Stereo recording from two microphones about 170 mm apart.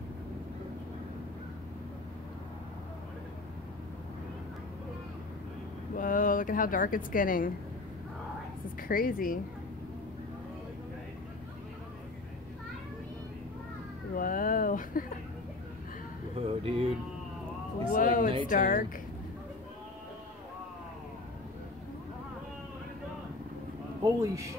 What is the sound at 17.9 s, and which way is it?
Speech, 50° left (ahead or behind).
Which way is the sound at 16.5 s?
35° right (ahead or behind).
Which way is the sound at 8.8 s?
55° left (ahead or behind).